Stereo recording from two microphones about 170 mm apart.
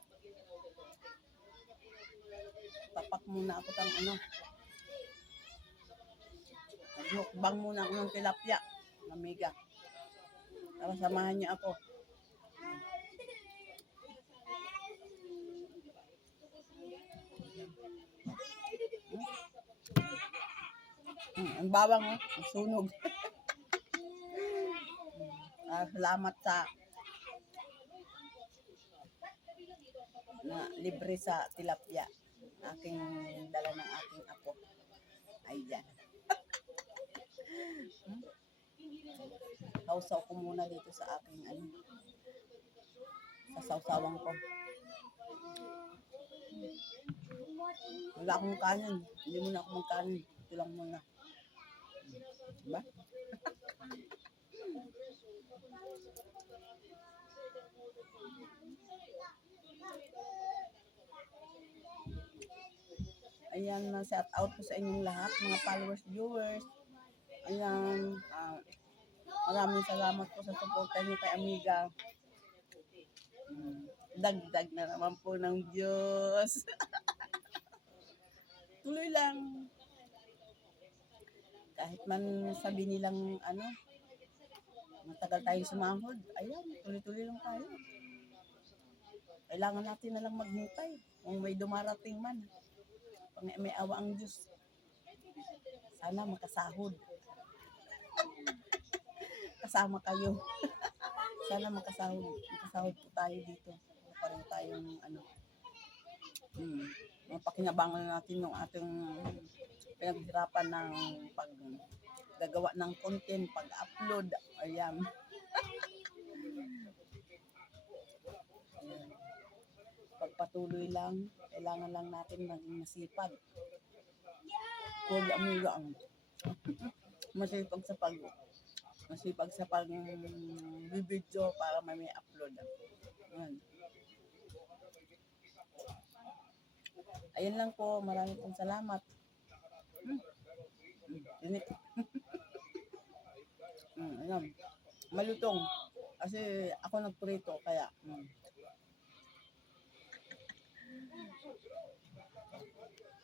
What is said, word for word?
Tapak muna ako ng ano. Nagbukbang muna ako ng tilapia. Namiga. Tapos samahan niya ako. Hmm, ang bawang oh, ang sunog. ah, salamat sa na libre sa tilapia. Aking dala ng aking apo. Ayan. hmm? Sausaw ko muna dito sa aking ano, sa sausawang ko. Wala akong kanin. Hindi muna ako magkanin. Ito lang muna. Diba? Ayan, shout out ko sa inyong lahat, mga followers, viewers. Ayan, uh, maraming salamat po sa suporta niyo kay Amiga. Hmm, dagdag na naman po ng Diyos. Tuloy lang. Kahit man sabi nilang ano, matagal tayong sumahod, ayan, tuloy-tuloy lang tayo. Kailangan natin na lang maghintay kung may dumarating man. Pag may awa ang Diyos, sana makasahod. Kasama kayo. Sana makasahod. Makasahod po tayo dito. Parang tayong ano, hmm, mapakinabangan natin yung ating pinaghirapan ng paggagawa ng content, pag-upload. Ayan. Pagpatuloy lang, kailangan lang natin maging masipag. Kung Amiga ang masipag sa pag masipag sa pag video para may upload. Ayan. Ayun lang po, maraming pong salamat. Hmm. Hmm. hmm, ayan. Malutong. Kasi ako nagprito, kaya hmm.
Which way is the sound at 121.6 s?
25° right (ahead or behind).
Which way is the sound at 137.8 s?
25° right (ahead or behind).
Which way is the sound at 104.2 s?
25° right (ahead or behind).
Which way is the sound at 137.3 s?
25° right (ahead or behind).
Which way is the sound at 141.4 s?
25° right (ahead or behind).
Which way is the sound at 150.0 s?
25° right (ahead or behind).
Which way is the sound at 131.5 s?
25° right (ahead or behind).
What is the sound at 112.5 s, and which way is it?
Speech, 25° right (ahead or behind).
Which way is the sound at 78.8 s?
25° right (ahead or behind).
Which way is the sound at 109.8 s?
25° right (ahead or behind).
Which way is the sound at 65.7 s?
25° right (ahead or behind).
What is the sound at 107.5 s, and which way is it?
Speech, 25° right (ahead or behind).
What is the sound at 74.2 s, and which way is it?
A man's voice, 25° right (ahead or behind).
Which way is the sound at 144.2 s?
25° right (ahead or behind).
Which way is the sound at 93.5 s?
25° right (ahead or behind).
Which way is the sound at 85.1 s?
25° right (ahead or behind).